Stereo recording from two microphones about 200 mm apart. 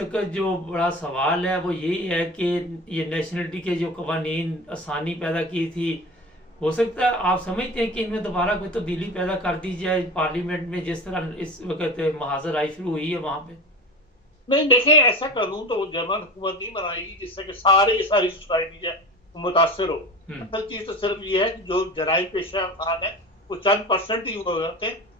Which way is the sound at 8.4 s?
5° left (ahead or behind).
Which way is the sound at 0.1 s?
5° left (ahead or behind).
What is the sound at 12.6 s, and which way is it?
A man's voice, 5° left (ahead or behind).